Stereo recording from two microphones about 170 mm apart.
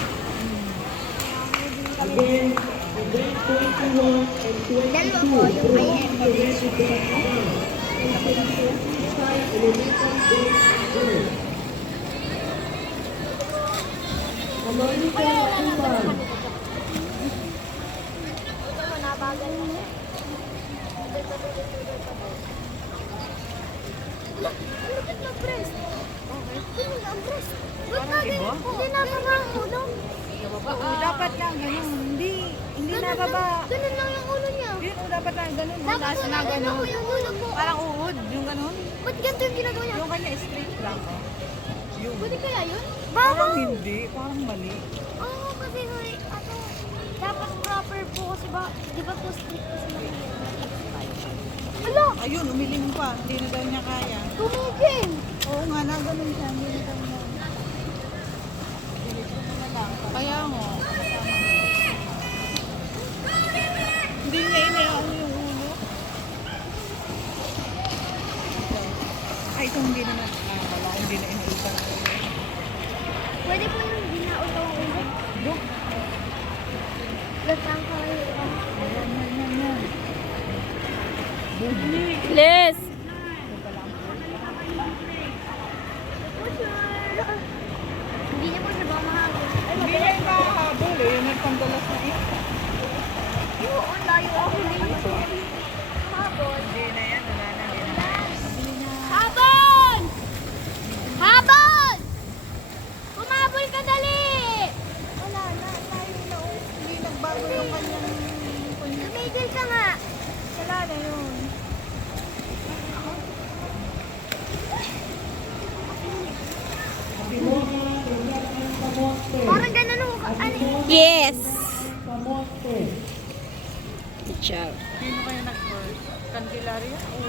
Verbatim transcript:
Dalawa po yung I M Lapit na breast. Okay. Hindi na breast. Ba't na ganyan po? Hindi nababa ang ulo. Oo, dapat lang ganun. Hindi, hindi nababa. Ganun lang yung ulo niya. Yun, dapat lang ganun. Dapat na ganun po yung ulo po. Parang uhod, yung ganun. Ba't ganito yung ginagawa niya? Yung kanya straight lang. Yung. Pwede kaya yun? Parang hindi, parang mali. Oo, kasi ano, dapat proper po kasi ba, di ba po straight kasi lang yun? Ala! Ayun, umiling pa. Hindi na daw niya kaya. Tumigil! Oo nga, na ganun siya. Hindi na daw niya. Diretso na lang. Kaya mo. Hindi niya inayaan yung ulo. Ay, ito hindi naman. Ah, wala. Hindi na inaitan ang ulo. Pwede po yung binautaw ang ulo? Do? Gatang ka kayo. Ayan, yan, yan, yan. Liz! Hindi niya po siya ba mahabol? Hindi niya yung mahabol eh. Nagpangdalas na eh. Yung layo ako na ito. Mahabol. Hindi na yan. Wala na. Habol! Habol! Kumabol ka dali! Wala na. Layo na. Hindi nagbago yung kanyang... Tumigil ka nga. Wala na yun. Parang ganun ho. Yes! Good job. Sino kayo nag-first? Candelaria?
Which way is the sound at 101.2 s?
30° left (ahead or behind).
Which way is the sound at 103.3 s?
30° left (ahead or behind).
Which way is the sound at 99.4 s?
35° left (ahead or behind).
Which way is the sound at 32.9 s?
15° left (ahead or behind).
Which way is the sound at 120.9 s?
10° right (ahead or behind).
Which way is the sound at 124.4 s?
10° right (ahead or behind).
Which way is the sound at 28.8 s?
15° left (ahead or behind).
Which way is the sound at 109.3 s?
15° left (ahead or behind).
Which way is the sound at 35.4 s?
10° left (ahead or behind).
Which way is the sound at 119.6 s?
10° left (ahead or behind).